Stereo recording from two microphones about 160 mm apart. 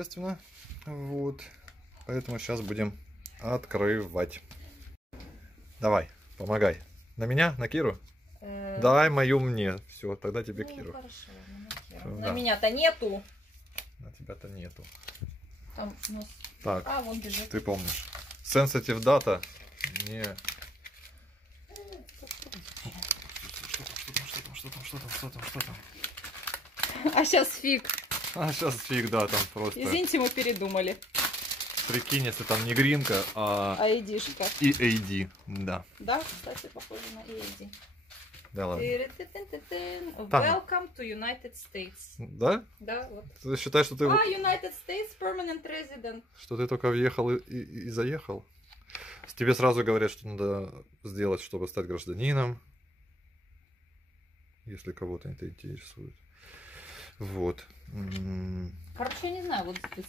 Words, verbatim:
естественно. Вот. Поэтому сейчас будем открывать. Давай, помогай. На меня, на Киру? Э... Дай мою мне. Все, тогда тебе ну, Киру. Хорошо, на, Киру. на да. меня-то нету. На тебя-то нету. Там нос. Так, а, вон бежит. Ты помнишь. Sensitive data не... Что там, что там, что там, что там? А сейчас фиг. А сейчас фиг, да, там просто. Извините, мы передумали. Прикинь, если там не гринка, а... айдишка. И эй ди, да. Да, кстати, похоже на и эй ди. Да ладно. Welcome to United States. Да? Да, вот. Ты считаешь, что ты... А, United States Permanent Resident. Что ты только въехал и, и, и заехал? Тебе сразу говорят, что надо сделать, чтобы стать гражданином. Если кого-то это интересует. Вот. Короче, я не знаю, вот здесь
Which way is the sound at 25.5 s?
10° left (ahead or behind).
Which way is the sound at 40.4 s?
65° left (ahead or behind).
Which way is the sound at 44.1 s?
55° left (ahead or behind).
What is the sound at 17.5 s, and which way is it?
Speech, 5° right (ahead or behind).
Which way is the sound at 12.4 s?
45° left (ahead or behind).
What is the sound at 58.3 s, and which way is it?
Speech, 5° right (ahead or behind).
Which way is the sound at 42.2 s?
Centre (ahead or behind).